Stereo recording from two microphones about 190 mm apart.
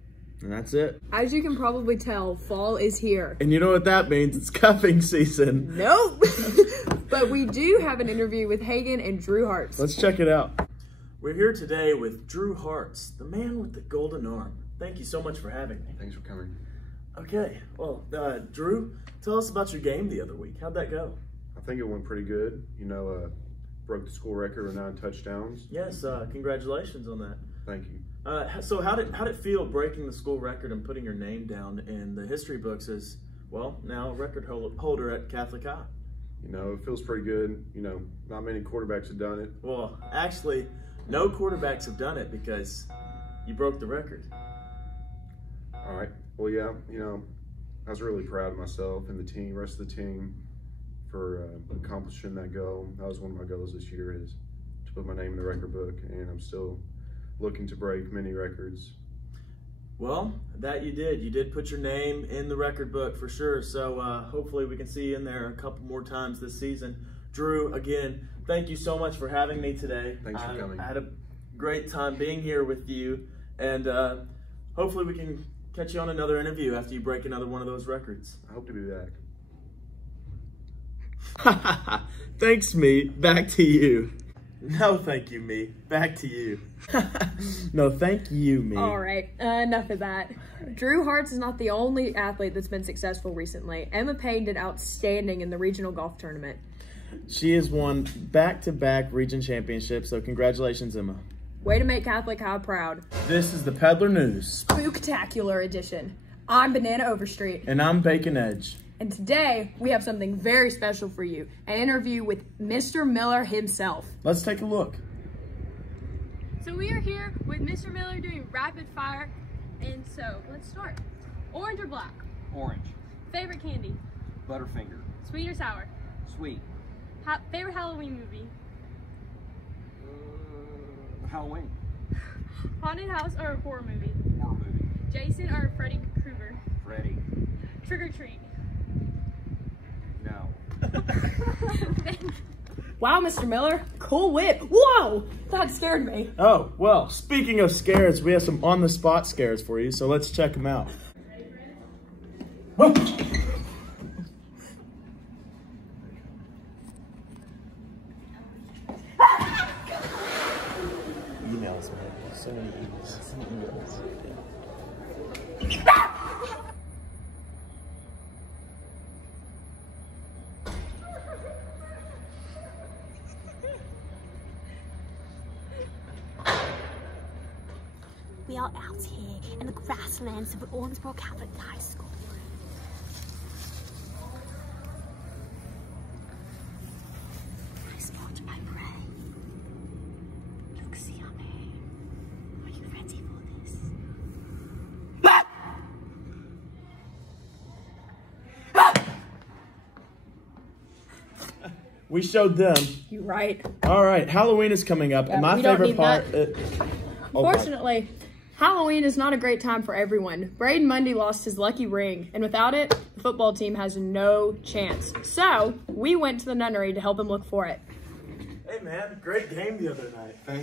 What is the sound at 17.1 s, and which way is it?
Speech, 10° right (ahead or behind).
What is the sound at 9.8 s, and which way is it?
Speech, centre (ahead or behind).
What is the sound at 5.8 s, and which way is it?
Speech, 15° right (ahead or behind).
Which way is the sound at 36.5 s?
10° left (ahead or behind).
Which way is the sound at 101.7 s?
10° right (ahead or behind).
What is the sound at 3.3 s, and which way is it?
Speech, centre (ahead or behind).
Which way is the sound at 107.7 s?
5° left (ahead or behind).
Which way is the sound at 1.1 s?
15° right (ahead or behind).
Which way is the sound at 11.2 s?
15° right (ahead or behind).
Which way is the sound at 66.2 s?
15° right (ahead or behind).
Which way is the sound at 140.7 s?
55° right (ahead or behind).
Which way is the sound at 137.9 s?
Centre (ahead or behind).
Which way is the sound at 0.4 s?
5° left (ahead or behind).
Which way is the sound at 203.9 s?
5° left (ahead or behind).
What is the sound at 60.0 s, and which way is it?
A man's voice, 15° right (ahead or behind).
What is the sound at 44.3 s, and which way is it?
Doorbell, 5° right (ahead or behind).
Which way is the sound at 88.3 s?
5° left (ahead or behind).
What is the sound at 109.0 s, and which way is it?
A woman's voice, 15° right (ahead or behind).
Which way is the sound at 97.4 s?
10° left (ahead or behind).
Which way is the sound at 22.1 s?
10° left (ahead or behind).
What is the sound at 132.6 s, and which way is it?
A woman's voice, centre (ahead or behind).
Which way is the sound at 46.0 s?
10° left (ahead or behind).